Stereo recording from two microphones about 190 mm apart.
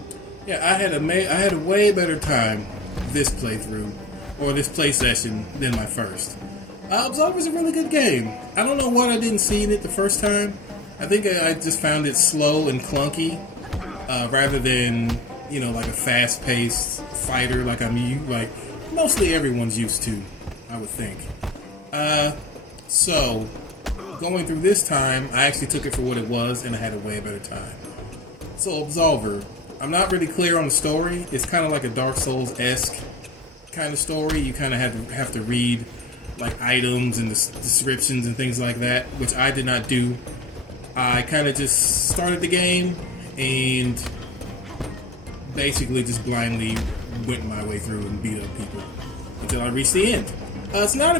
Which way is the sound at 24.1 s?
45° left (ahead or behind).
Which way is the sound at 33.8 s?
50° left (ahead or behind).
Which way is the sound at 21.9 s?
45° left (ahead or behind).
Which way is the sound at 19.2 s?
45° left (ahead or behind).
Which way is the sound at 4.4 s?
45° left (ahead or behind).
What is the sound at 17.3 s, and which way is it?
Speech, 50° left (ahead or behind).